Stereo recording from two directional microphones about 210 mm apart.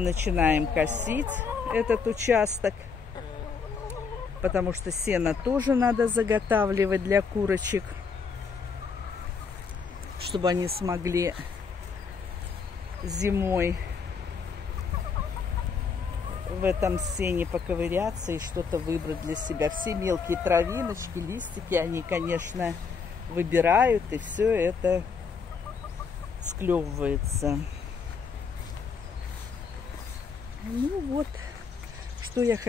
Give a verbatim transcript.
Начинаем косить этот участок, потому что сено тоже надо заготавливать для курочек, чтобы они смогли зимой в этом сене поковыряться и что-то выбрать для себя. Все мелкие травиночки, листики они, конечно, выбирают, и все это склевывается. Ну вот, что я хочу.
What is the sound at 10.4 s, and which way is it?
Speech, 15° right (ahead or behind).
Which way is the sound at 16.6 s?
15° right (ahead or behind).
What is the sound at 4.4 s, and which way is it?
Speech, 5° right (ahead or behind).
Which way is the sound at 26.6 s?
10° right (ahead or behind).